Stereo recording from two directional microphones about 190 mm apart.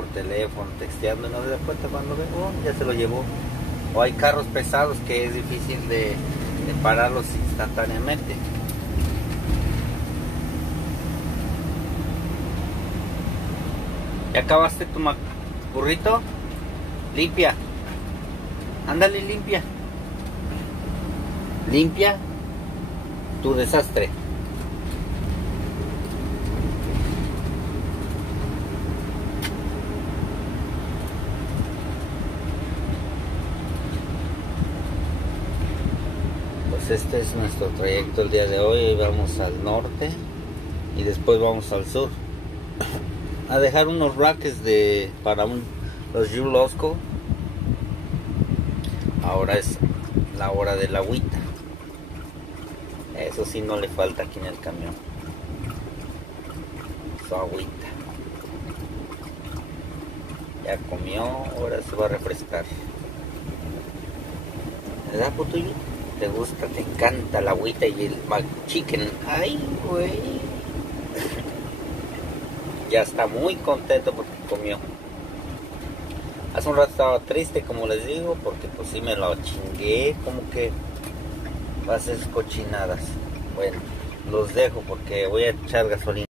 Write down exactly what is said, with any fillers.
por teléfono, texteando, y no se da cuenta cuando ve, oh, ya se lo llevó. O hay carros pesados que es difícil de, de pararlos instantáneamente. ¿Ya acabaste tu burrito? Limpia. Ándale, limpia. Limpia tu desastre. Pues este es nuestro trayecto el día de hoy. Hoy vamos al norte y después vamos al sur a dejar unos rackets de para un, los Yulosco. Ahora es la hora del agüita. Eso sí no le falta aquí en el camión. Su agüita. Ya comió, ahora se va a refrescar. ¿Verdad, Putuyo? Te gusta, te encanta la agüita y el McChicken. Ay, güey. Ya está muy contento porque comió. Hace un rato estaba triste, como les digo, porque pues sí me lo chingué, como que va a hacer cochinadas. Bueno, los dejo porque voy a echar gasolina.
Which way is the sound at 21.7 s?
25° left (ahead or behind).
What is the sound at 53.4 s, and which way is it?
Speech, centre (ahead or behind).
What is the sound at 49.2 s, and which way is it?
Speech, centre (ahead or behind).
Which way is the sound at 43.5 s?
35° left (ahead or behind).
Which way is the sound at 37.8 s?
25° left (ahead or behind).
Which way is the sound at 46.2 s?
15° left (ahead or behind).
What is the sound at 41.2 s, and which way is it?
Speech, 30° left (ahead or behind).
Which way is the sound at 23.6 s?
30° left (ahead or behind).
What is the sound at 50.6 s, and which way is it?
Speech, centre (ahead or behind).